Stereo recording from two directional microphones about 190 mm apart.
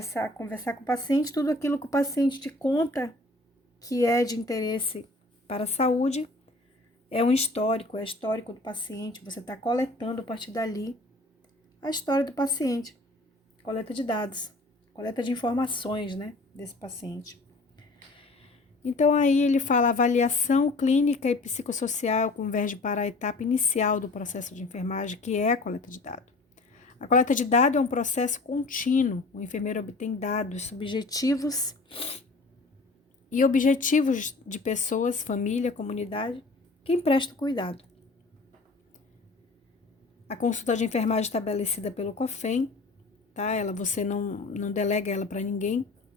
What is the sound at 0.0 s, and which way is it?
A woman's voice, 15° left (ahead or behind).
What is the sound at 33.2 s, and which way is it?
A woman's voice, 45° left (ahead or behind).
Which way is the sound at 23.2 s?
40° left (ahead or behind).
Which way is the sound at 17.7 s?
30° left (ahead or behind).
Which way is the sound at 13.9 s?
25° left (ahead or behind).